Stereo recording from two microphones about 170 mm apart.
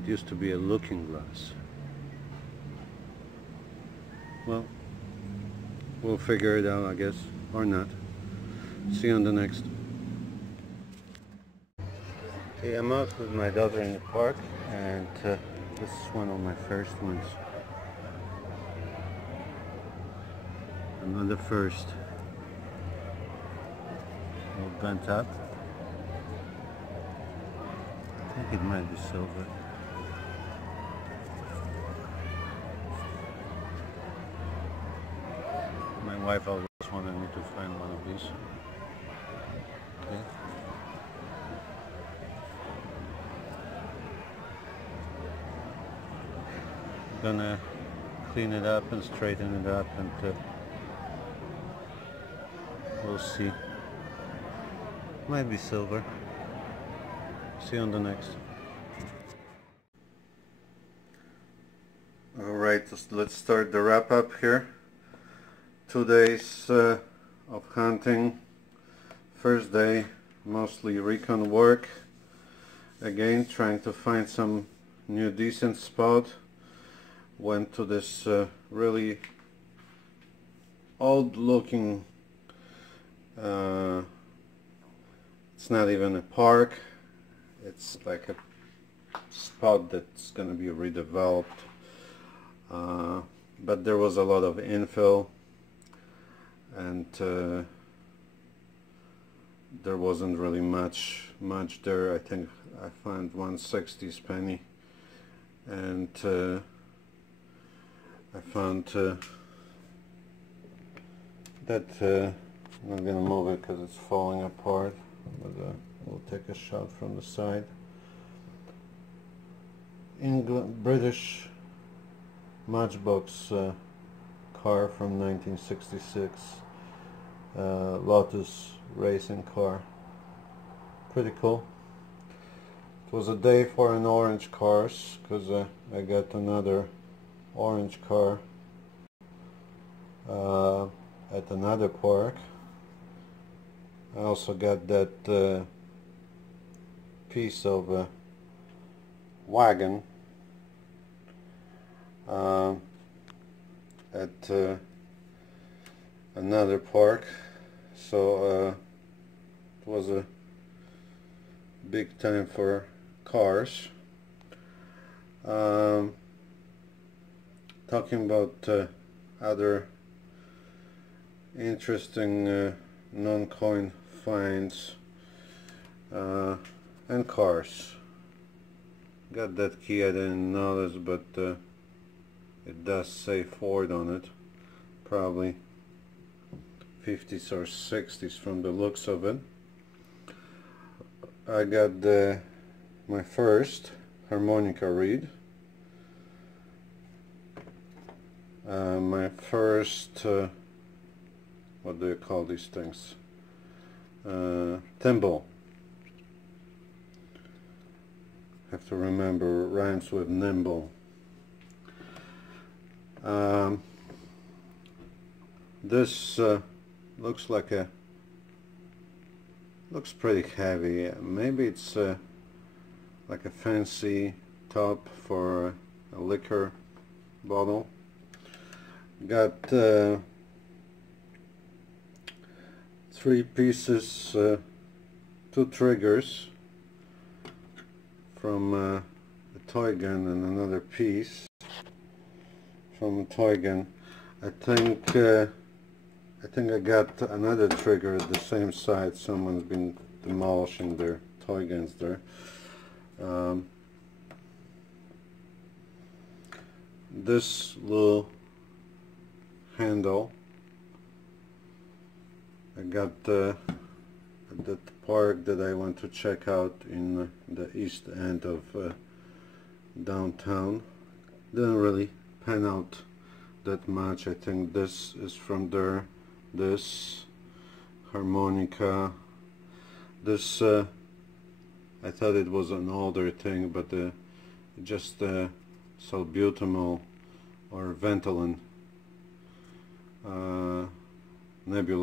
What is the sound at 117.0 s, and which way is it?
Speech, 30° left (ahead or behind).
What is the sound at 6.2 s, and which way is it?
Speech, centre (ahead or behind).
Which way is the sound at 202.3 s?
5° right (ahead or behind).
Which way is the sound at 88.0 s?
5° left (ahead or behind).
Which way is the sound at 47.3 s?
25° left (ahead or behind).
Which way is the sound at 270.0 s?
Centre (ahead or behind).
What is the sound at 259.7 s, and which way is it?
Speech, centre (ahead or behind).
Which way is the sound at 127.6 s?
30° left (ahead or behind).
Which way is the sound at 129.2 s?
30° left (ahead or behind).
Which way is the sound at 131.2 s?
35° left (ahead or behind).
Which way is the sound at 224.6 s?
Centre (ahead or behind).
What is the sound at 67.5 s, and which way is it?
Speech, 5° left (ahead or behind).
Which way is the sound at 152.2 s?
Centre (ahead or behind).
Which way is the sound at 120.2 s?
25° left (ahead or behind).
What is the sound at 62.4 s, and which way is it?
Speech, centre (ahead or behind).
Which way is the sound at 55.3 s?
20° left (ahead or behind).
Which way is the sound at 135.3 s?
60° left (ahead or behind).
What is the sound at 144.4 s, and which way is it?
Speech, 60° left (ahead or behind).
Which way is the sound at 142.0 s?
30° left (ahead or behind).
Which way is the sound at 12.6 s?
5° right (ahead or behind).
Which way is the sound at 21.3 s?
15° left (ahead or behind).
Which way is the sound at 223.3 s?
Centre (ahead or behind).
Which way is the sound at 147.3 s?
65° left (ahead or behind).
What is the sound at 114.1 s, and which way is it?
Speech, 30° left (ahead or behind).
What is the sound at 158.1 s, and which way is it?
Speech, centre (ahead or behind).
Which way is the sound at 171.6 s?
Centre (ahead or behind).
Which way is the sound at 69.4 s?
10° left (ahead or behind).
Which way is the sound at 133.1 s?
55° left (ahead or behind).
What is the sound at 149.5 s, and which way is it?
Speech, centre (ahead or behind).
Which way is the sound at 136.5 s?
35° left (ahead or behind).